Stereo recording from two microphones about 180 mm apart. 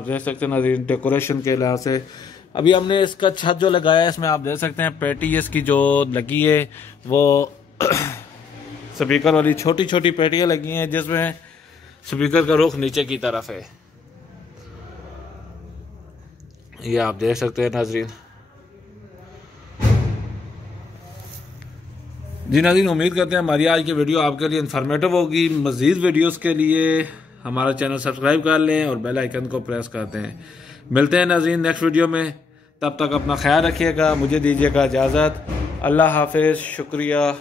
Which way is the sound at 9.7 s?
25° left (ahead or behind).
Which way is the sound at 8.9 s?
Centre (ahead or behind).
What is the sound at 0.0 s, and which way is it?
A man's voice, 10° left (ahead or behind).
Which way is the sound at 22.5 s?
Centre (ahead or behind).